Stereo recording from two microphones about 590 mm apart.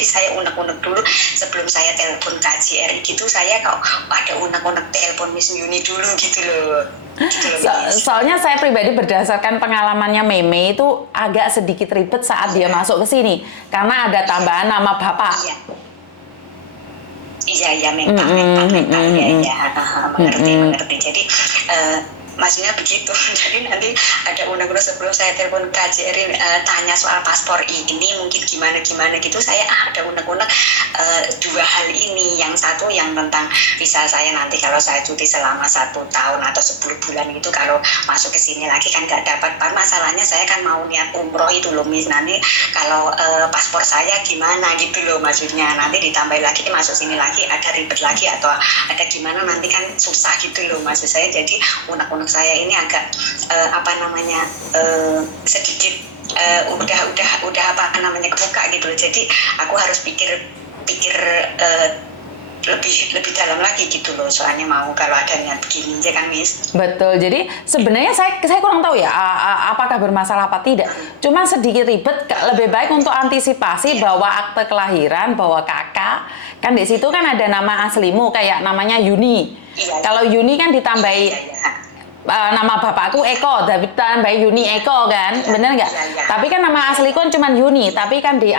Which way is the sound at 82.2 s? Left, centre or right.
Left.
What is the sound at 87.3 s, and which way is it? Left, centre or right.
A woman's voice, left.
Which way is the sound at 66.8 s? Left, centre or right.
Left.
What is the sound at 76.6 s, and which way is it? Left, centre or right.
A woman's voice, left.